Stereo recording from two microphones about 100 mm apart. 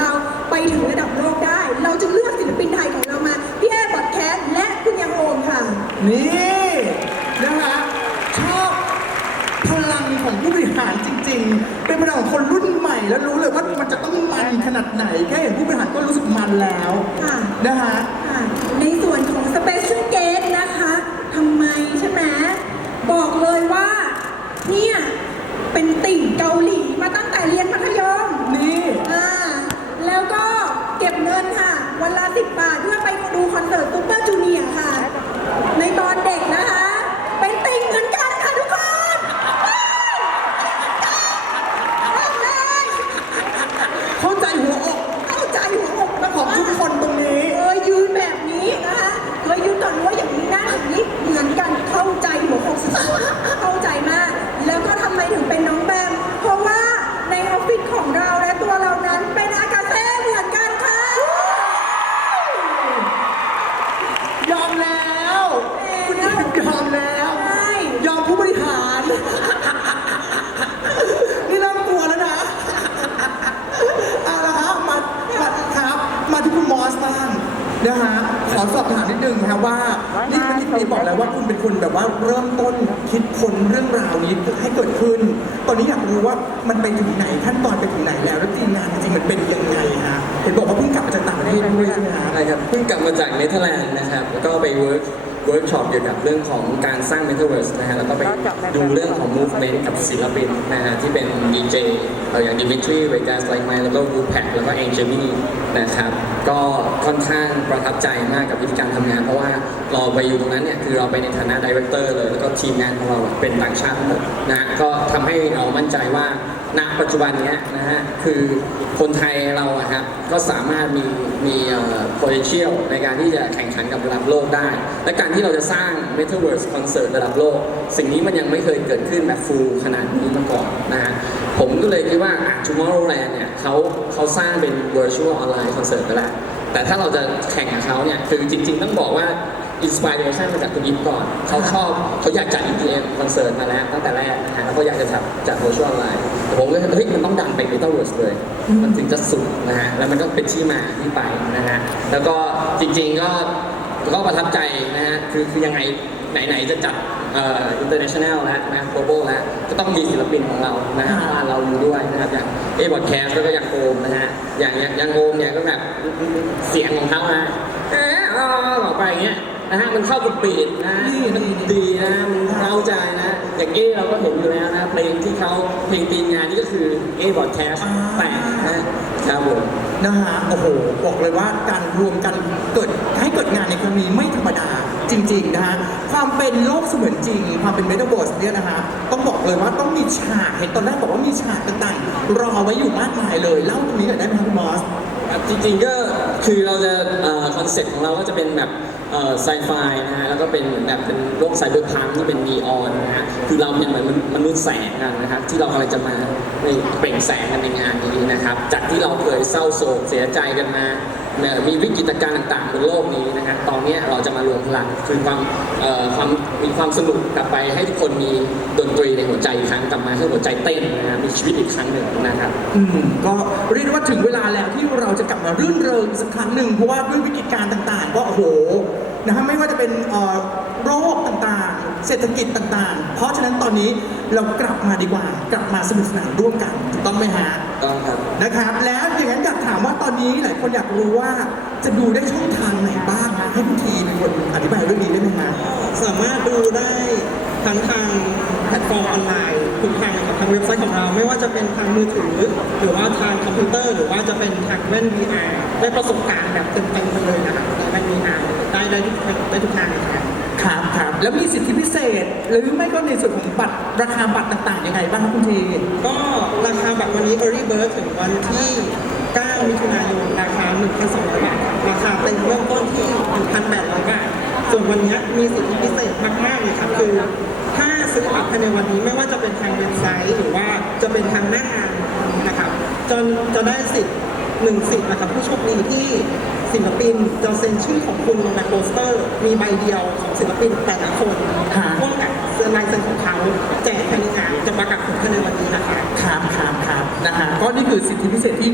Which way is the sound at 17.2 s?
20° right (ahead or behind).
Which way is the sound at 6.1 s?
20° right (ahead or behind).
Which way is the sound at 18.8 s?
20° right (ahead or behind).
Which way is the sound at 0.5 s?
20° right (ahead or behind).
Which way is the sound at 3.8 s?
20° right (ahead or behind).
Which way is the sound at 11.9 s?
20° right (ahead or behind).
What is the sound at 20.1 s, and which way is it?
Music, 20° right (ahead or behind).